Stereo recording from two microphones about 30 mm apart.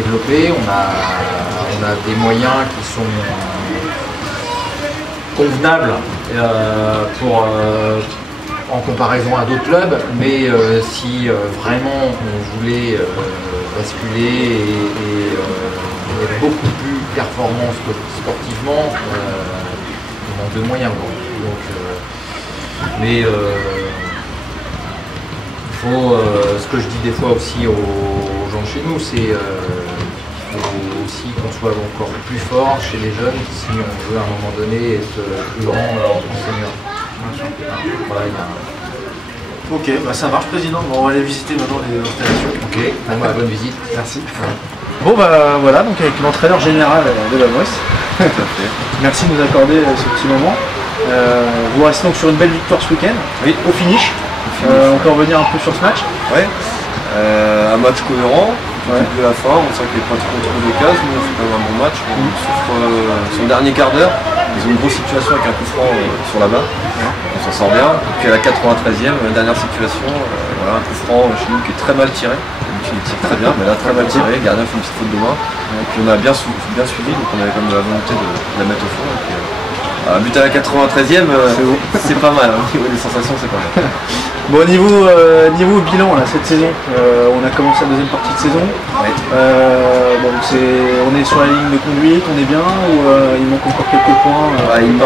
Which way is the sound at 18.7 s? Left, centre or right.
Centre.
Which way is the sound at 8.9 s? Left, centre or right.
Centre.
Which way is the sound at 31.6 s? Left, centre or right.
Centre.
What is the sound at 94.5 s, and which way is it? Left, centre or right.
Speech, centre.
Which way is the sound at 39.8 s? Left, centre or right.
Centre.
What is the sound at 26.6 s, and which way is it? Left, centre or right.
Speech, centre.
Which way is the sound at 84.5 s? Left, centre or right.
Centre.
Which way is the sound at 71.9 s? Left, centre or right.
Centre.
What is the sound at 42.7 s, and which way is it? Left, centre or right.
Speech, centre.